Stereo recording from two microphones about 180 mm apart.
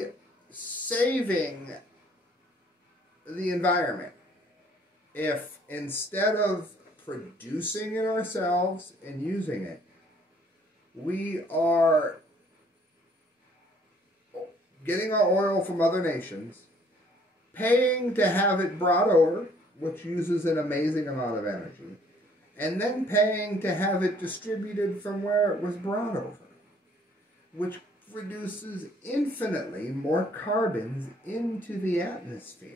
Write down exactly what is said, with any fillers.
saving the environment if instead of producing it ourselves and using it, we are getting our oil from other nations, paying to have it brought over, which uses an amazing amount of energy, and then paying to have it distributed from where it was brought over, which produces infinitely more carbons into the atmosphere.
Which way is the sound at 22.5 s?
10° left (ahead or behind).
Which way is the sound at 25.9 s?
15° left (ahead or behind).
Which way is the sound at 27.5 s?
10° left (ahead or behind).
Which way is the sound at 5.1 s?
10° left (ahead or behind).